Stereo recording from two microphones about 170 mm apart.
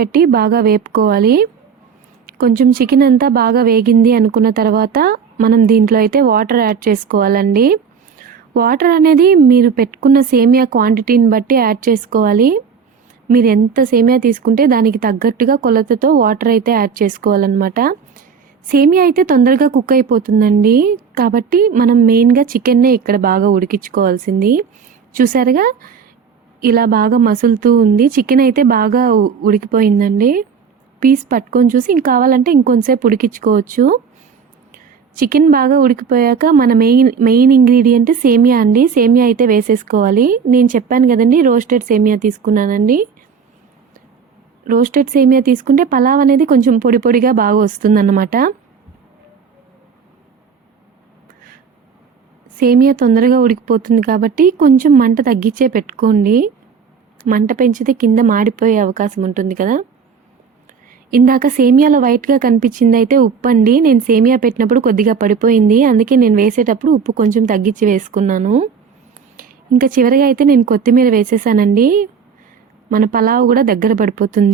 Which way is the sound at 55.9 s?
50° right (ahead or behind).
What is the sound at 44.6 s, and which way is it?
Speech, 55° right (ahead or behind).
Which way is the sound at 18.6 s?
60° right (ahead or behind).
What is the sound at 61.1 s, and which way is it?
A woman's voice, 55° right (ahead or behind).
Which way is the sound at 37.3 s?
60° right (ahead or behind).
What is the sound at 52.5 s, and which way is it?
Speech, 60° right (ahead or behind).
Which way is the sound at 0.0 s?
60° right (ahead or behind).